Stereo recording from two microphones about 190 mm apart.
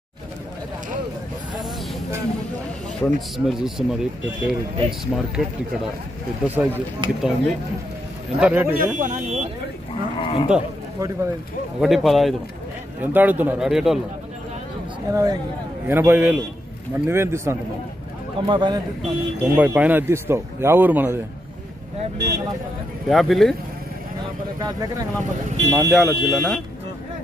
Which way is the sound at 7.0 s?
25° right (ahead or behind).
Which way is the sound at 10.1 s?
25° left (ahead or behind).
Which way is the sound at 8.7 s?
40° right (ahead or behind).